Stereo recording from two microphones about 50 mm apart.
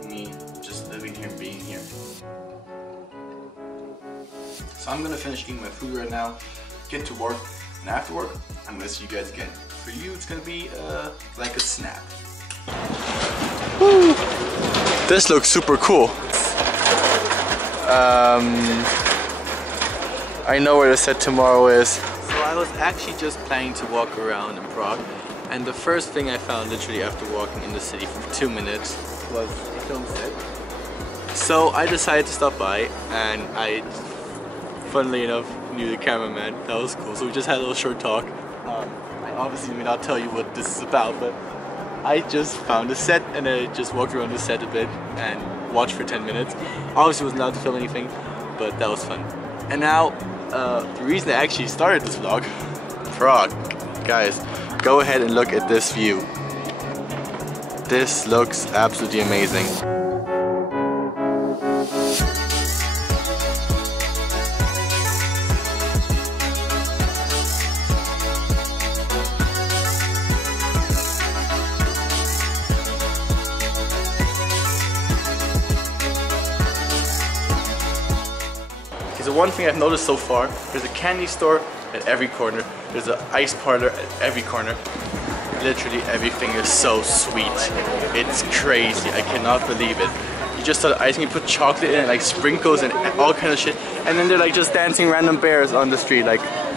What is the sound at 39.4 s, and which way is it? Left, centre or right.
Speech, centre.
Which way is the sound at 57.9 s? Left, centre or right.
Centre.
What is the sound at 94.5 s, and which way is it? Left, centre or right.
Speech, left.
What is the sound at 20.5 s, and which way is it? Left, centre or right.
Speech, centre.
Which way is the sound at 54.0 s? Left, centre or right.
Left.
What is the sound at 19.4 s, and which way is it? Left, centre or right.
Ratchet, right.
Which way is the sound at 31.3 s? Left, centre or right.
Centre.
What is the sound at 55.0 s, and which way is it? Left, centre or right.
Speech, centre.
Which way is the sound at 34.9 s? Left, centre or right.
Centre.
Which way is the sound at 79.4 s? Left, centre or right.
Centre.